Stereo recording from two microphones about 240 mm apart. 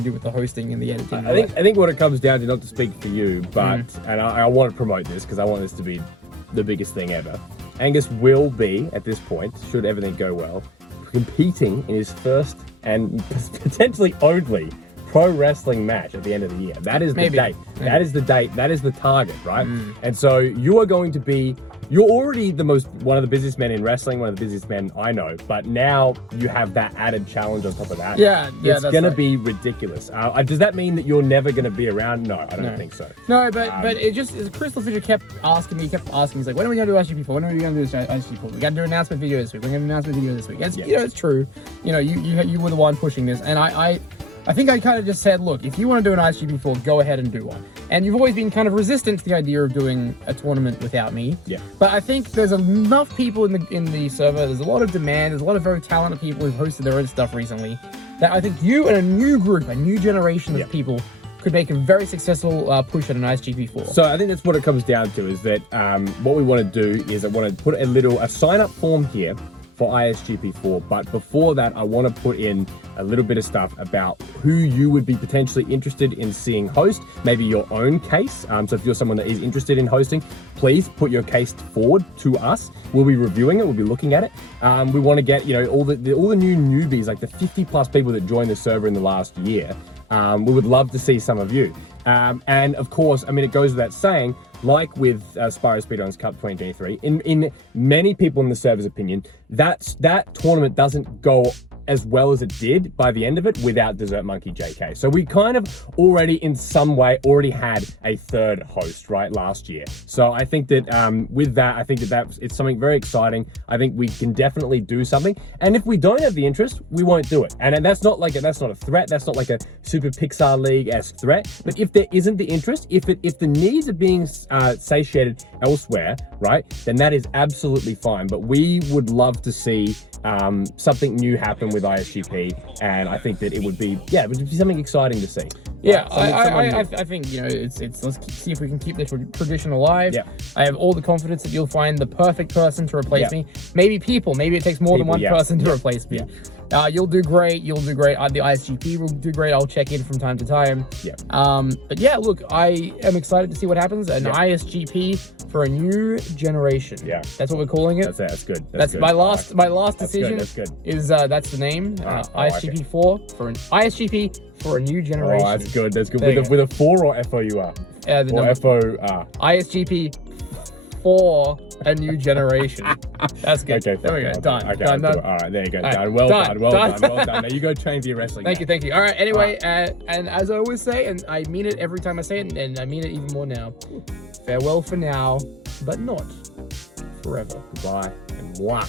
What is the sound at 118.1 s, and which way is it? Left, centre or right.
Speech, centre.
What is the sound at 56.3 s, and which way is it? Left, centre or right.
Speech, centre.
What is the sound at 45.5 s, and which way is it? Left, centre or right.
Speech, right.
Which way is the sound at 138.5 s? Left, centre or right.
Centre.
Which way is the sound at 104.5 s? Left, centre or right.
Centre.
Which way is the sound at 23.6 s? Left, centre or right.
Centre.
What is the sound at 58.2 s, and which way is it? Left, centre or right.
Speech, centre.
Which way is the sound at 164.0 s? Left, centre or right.
Centre.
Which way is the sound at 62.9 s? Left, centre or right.
Centre.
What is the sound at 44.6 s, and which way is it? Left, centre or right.
Speech, centre.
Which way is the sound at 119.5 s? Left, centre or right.
Centre.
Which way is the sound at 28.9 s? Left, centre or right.
Centre.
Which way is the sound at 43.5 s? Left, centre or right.
Right.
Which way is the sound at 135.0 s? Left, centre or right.
Centre.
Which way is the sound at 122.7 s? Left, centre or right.
Centre.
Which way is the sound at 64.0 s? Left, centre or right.
Centre.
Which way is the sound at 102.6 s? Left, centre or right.
Centre.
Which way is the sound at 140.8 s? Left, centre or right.
Centre.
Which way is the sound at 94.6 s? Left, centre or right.
Centre.